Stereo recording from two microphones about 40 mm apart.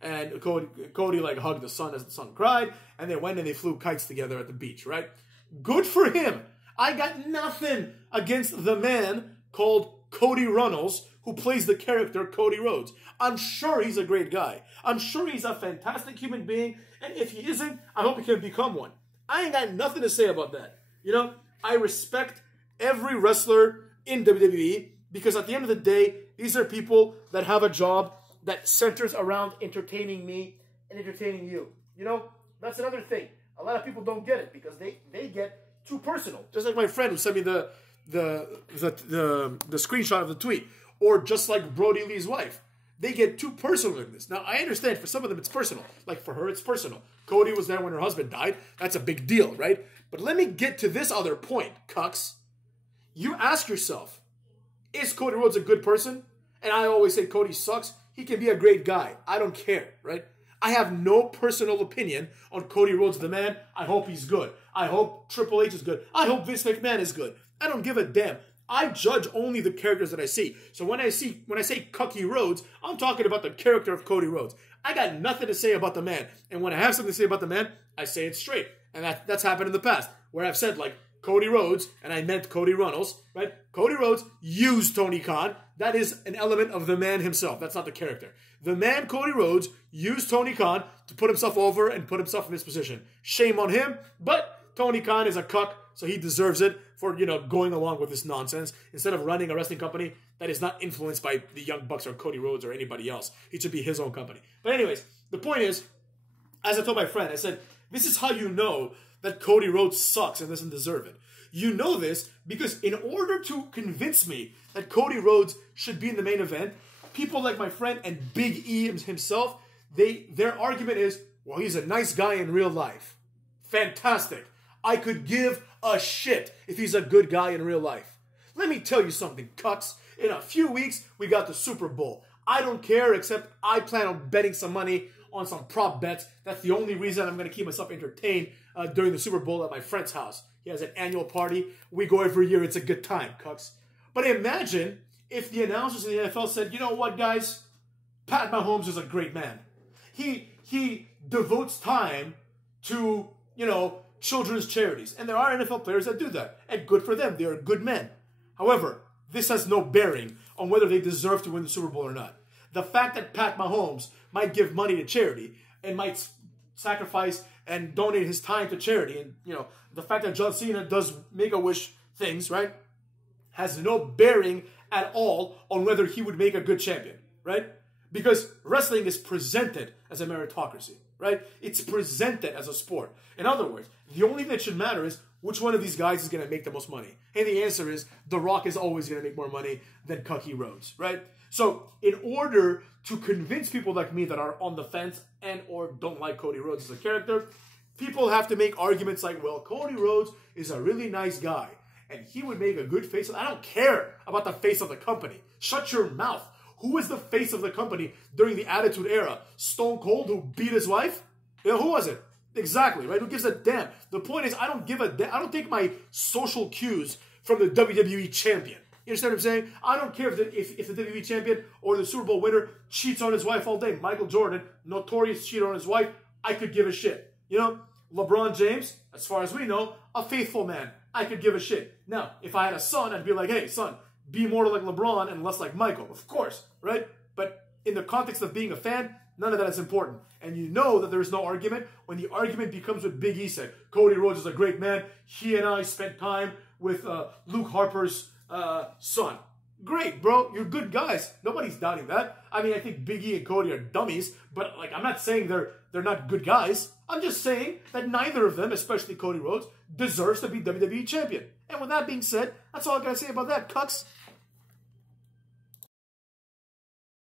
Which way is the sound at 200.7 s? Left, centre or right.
Centre.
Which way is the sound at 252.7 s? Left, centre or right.
Centre.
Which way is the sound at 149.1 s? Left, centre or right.
Left.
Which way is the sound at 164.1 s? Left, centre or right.
Centre.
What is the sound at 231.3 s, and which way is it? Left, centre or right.
Speech, centre.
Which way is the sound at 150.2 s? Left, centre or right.
Centre.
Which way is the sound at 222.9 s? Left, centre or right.
Centre.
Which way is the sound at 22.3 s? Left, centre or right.
Centre.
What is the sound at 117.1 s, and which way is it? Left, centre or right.
Speech, left.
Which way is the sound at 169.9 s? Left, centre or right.
Centre.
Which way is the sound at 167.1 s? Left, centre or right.
Centre.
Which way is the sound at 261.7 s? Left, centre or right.
Left.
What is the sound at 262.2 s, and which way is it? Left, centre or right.
A woman's voice, centre.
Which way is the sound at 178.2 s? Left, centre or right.
Centre.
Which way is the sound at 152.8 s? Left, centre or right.
Centre.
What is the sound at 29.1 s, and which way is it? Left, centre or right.
Speech, right.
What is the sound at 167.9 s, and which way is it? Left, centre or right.
Speech, centre.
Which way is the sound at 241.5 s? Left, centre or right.
Centre.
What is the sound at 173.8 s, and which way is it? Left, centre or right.
Speech, centre.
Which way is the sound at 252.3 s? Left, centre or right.
Centre.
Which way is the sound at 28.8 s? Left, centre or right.
Right.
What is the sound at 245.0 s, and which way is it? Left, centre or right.
Speech, centre.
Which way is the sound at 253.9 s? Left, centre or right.
Centre.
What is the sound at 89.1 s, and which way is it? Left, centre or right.
Speech, centre.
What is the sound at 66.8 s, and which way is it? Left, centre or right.
Speech, centre.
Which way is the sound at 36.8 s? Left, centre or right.
Centre.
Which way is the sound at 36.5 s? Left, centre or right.
Right.